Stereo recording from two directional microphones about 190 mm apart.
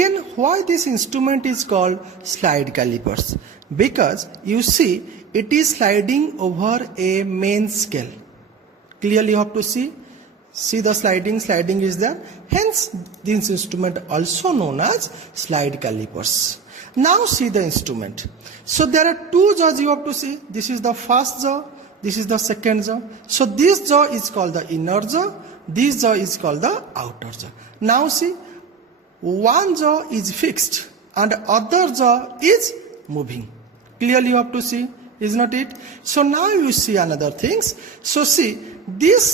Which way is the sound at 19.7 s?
40° right (ahead or behind).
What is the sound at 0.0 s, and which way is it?
Speech, 40° right (ahead or behind).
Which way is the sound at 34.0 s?
40° right (ahead or behind).